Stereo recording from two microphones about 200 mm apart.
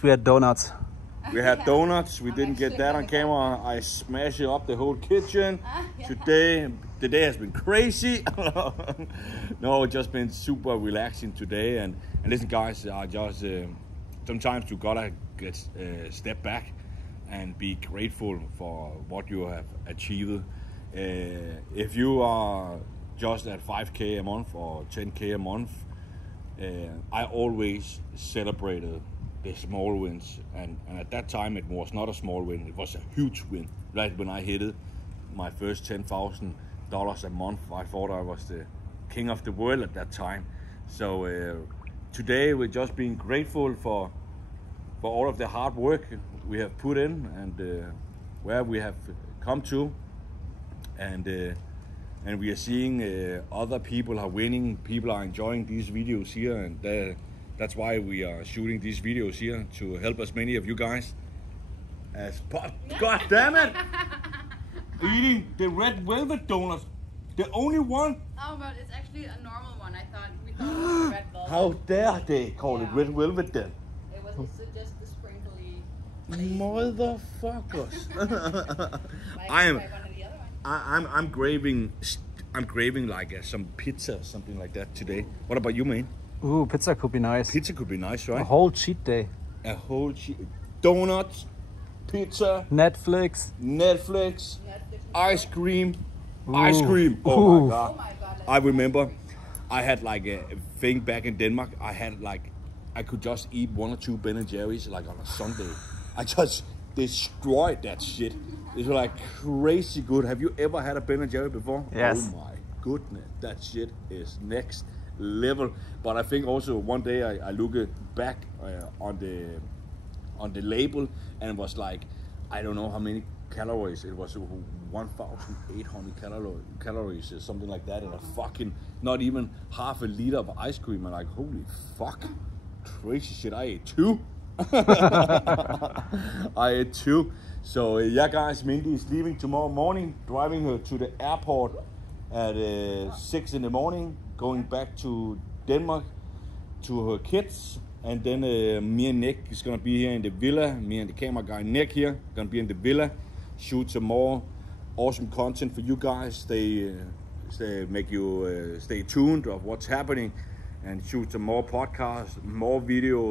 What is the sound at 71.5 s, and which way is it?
Speech, 5° left (ahead or behind).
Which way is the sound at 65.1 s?
30° left (ahead or behind).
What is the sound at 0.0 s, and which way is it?
Speech, 10° left (ahead or behind).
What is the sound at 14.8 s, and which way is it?
Speech, 10° left (ahead or behind).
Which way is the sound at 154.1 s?
15° left (ahead or behind).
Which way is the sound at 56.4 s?
5° left (ahead or behind).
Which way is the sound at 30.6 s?
10° left (ahead or behind).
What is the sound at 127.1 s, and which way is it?
Speech, 20° right (ahead or behind).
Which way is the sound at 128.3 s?
5° left (ahead or behind).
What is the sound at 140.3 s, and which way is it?
Speech, 10° left (ahead or behind).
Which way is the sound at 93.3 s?
Centre (ahead or behind).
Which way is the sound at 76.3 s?
Centre (ahead or behind).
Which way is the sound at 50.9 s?
5° left (ahead or behind).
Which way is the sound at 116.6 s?
5° left (ahead or behind).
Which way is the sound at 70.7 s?
15° left (ahead or behind).